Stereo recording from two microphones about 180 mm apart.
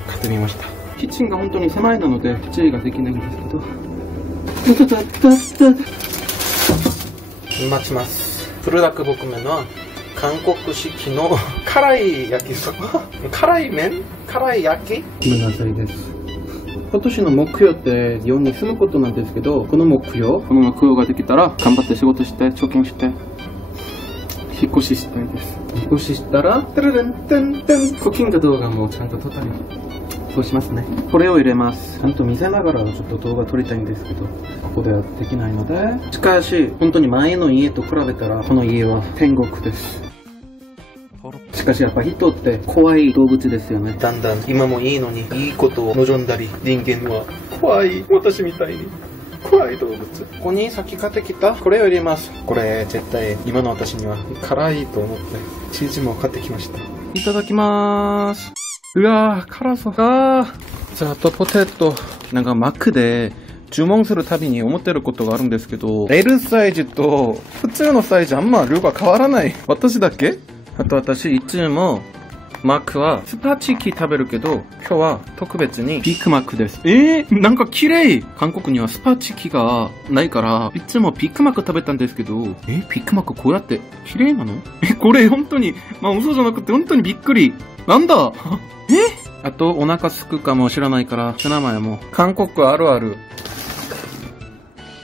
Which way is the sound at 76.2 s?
Centre (ahead or behind).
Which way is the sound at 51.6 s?
5° left (ahead or behind).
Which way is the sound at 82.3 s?
20° right (ahead or behind).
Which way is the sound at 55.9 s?
Centre (ahead or behind).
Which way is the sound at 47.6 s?
15° left (ahead or behind).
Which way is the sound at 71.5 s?
5° right (ahead or behind).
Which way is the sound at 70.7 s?
15° left (ahead or behind).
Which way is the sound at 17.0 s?
Centre (ahead or behind).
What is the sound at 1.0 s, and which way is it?
Speech, 5° right (ahead or behind).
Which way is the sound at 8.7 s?
Centre (ahead or behind).